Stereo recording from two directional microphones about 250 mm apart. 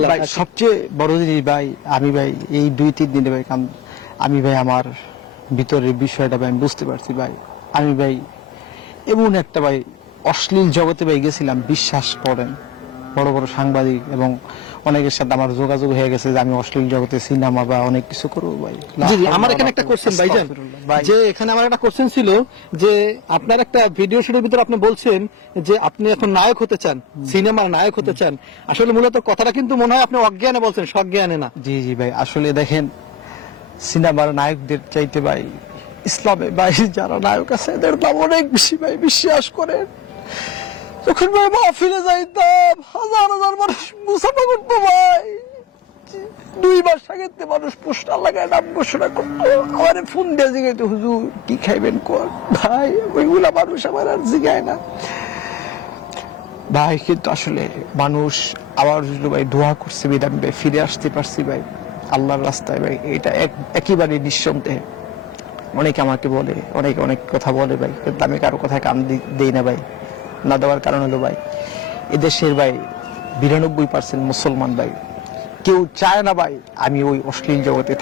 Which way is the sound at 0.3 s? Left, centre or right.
Centre.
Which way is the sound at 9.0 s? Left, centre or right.
Left.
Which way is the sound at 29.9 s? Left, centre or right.
Right.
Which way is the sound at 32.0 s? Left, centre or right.
Centre.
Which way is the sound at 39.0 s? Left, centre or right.
Centre.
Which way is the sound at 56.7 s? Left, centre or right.
Centre.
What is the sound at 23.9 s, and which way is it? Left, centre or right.
Speech, centre.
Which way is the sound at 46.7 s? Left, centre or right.
Centre.